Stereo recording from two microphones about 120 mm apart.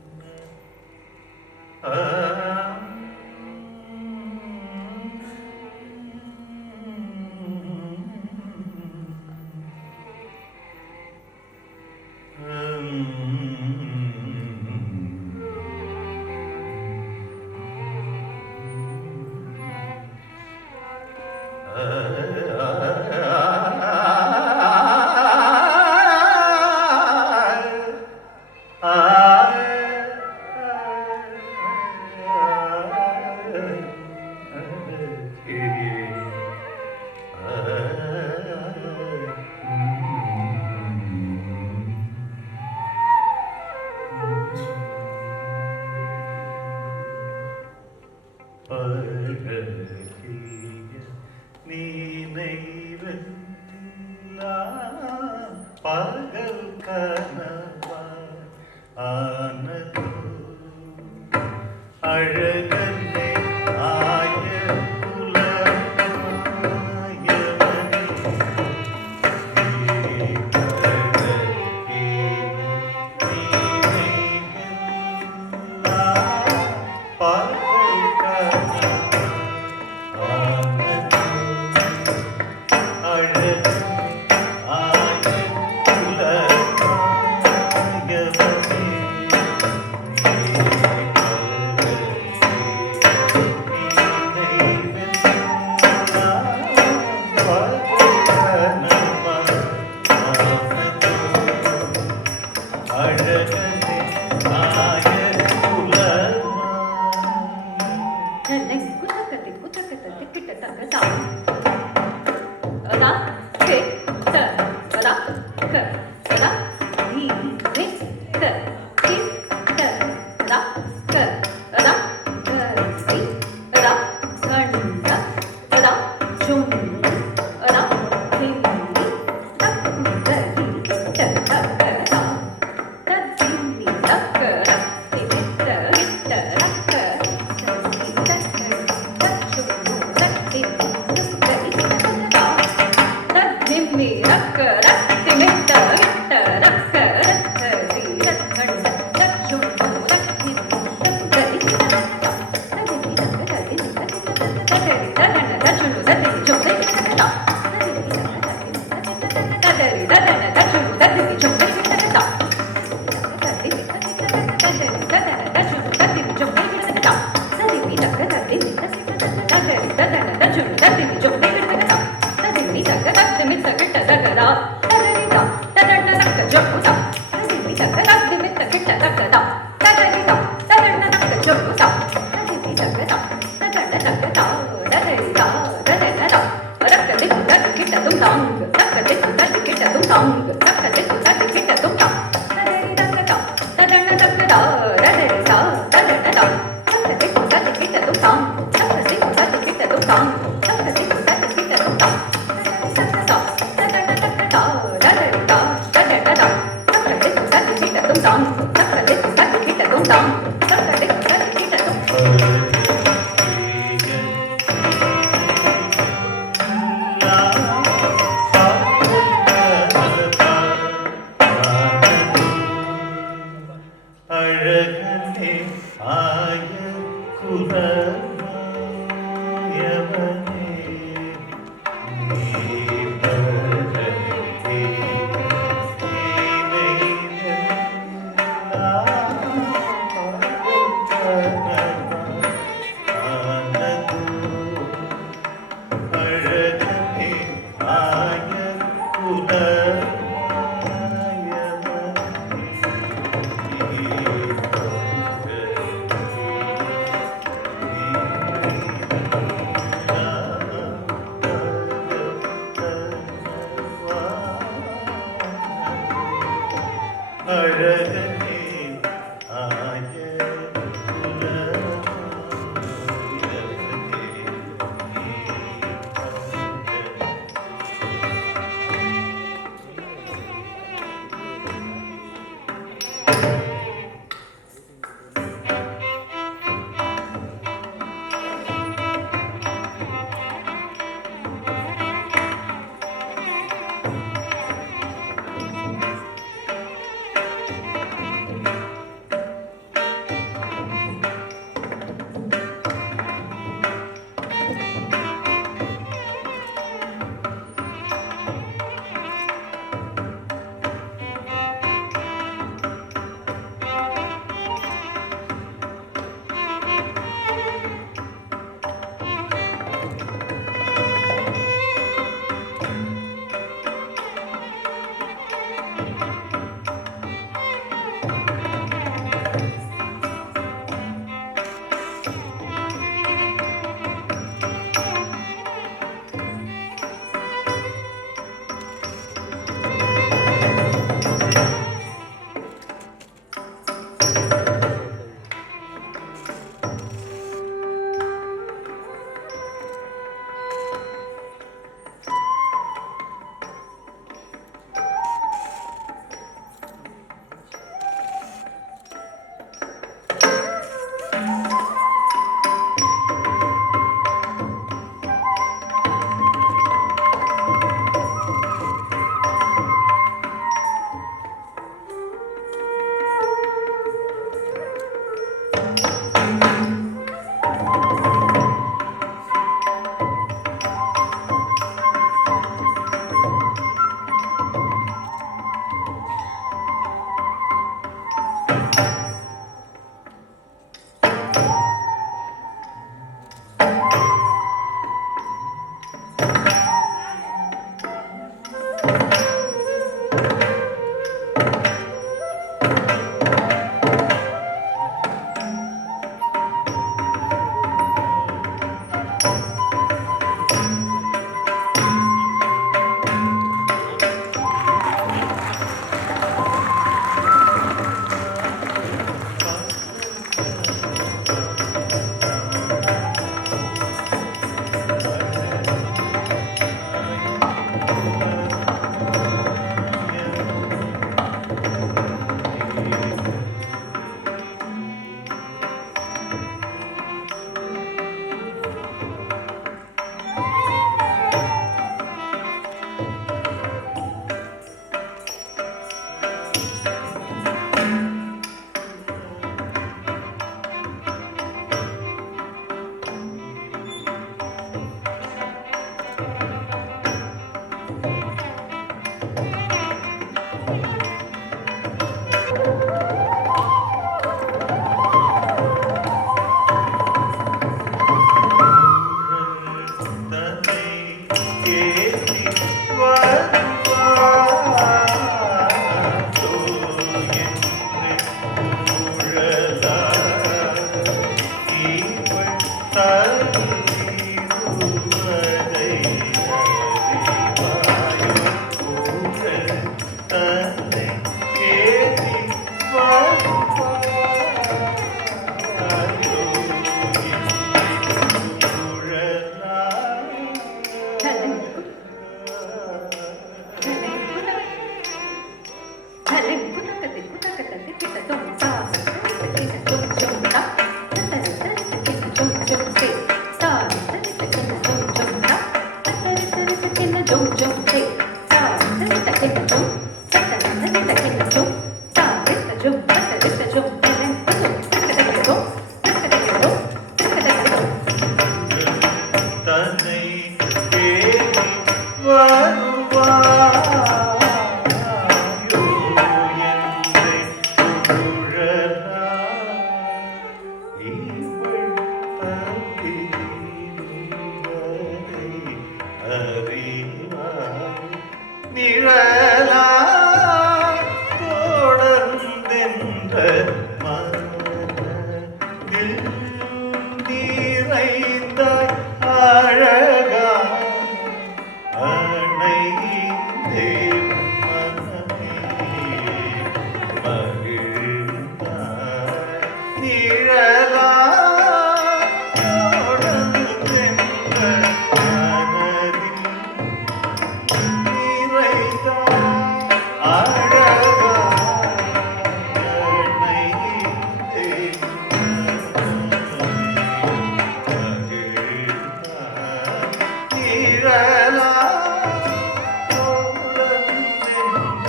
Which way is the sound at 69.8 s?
25° right (ahead or behind).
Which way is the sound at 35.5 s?
20° right (ahead or behind).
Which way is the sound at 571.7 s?
25° right (ahead or behind).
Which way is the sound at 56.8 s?
20° right (ahead or behind).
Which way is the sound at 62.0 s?
20° right (ahead or behind).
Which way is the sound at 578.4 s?
30° right (ahead or behind).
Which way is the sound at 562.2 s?
30° right (ahead or behind).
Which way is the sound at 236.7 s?
25° right (ahead or behind).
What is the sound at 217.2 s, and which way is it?
Music, 25° right (ahead or behind).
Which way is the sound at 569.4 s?
25° right (ahead or behind).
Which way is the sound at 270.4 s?
25° right (ahead or behind).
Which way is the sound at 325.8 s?
25° right (ahead or behind).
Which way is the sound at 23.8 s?
20° right (ahead or behind).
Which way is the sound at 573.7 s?
25° right (ahead or behind).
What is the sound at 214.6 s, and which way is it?
Music, 25° right (ahead or behind).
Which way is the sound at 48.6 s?
20° right (ahead or behind).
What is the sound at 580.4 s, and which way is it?
Music, 30° right (ahead or behind).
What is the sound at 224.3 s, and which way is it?
Mantra, 25° right (ahead or behind).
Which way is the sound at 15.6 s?
20° right (ahead or behind).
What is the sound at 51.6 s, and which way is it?
Mantra, 20° right (ahead or behind).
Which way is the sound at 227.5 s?
25° right (ahead or behind).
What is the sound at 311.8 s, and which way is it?
Music, 30° right (ahead or behind).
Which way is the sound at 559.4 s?
30° right (ahead or behind).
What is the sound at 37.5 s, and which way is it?
Music, 20° right (ahead or behind).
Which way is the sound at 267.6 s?
25° right (ahead or behind).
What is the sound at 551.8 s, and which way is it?
Music, 25° right (ahead or behind).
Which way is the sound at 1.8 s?
20° right (ahead or behind).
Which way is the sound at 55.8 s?
20° right (ahead or behind).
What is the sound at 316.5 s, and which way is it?
Music, 25° right (ahead or behind).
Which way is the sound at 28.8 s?
20° right (ahead or behind).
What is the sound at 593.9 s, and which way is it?
Music, 30° right (ahead or behind).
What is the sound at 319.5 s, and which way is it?
Music, 25° right (ahead or behind).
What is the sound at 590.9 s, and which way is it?
Music, 30° right (ahead or behind).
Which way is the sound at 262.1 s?
25° right (ahead or behind).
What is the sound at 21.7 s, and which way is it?
Carnatic music, 20° right (ahead or behind).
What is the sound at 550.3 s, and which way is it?
Music, 30° right (ahead or behind).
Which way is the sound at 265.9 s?
25° right (ahead or behind).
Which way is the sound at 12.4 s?
20° right (ahead or behind).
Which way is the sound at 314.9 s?
25° right (ahead or behind).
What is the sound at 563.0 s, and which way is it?
Tabla, 30° right (ahead or behind).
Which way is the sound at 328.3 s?
25° right (ahead or behind).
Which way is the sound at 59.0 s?
20° right (ahead or behind).